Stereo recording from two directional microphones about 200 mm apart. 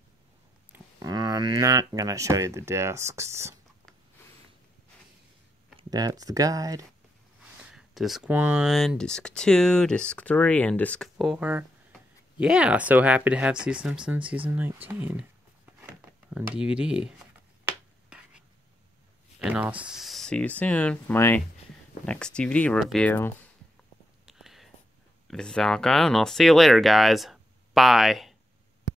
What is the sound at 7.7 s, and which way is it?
Speech, centre (ahead or behind).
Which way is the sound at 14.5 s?
10° right (ahead or behind).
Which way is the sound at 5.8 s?
20° right (ahead or behind).